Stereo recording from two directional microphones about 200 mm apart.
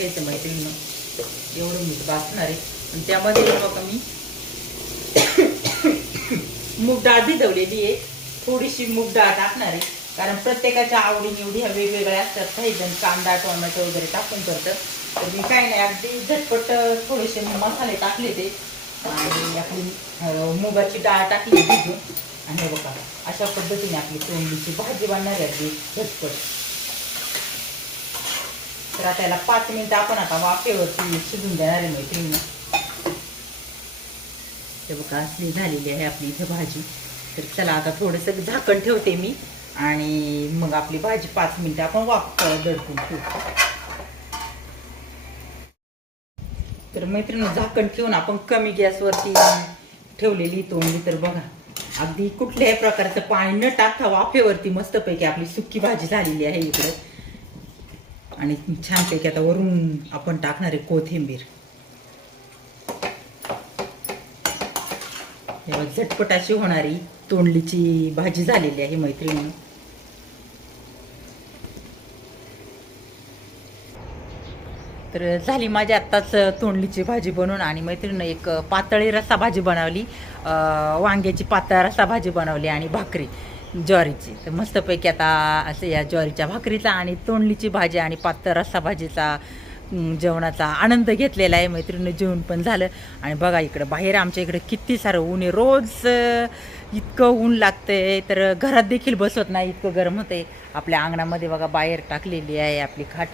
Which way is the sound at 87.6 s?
Centre (ahead or behind).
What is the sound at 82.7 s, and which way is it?
Speech, centre (ahead or behind).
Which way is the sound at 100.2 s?
10° left (ahead or behind).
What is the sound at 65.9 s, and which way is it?
Speech, 60° right (ahead or behind).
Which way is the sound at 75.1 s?
5° left (ahead or behind).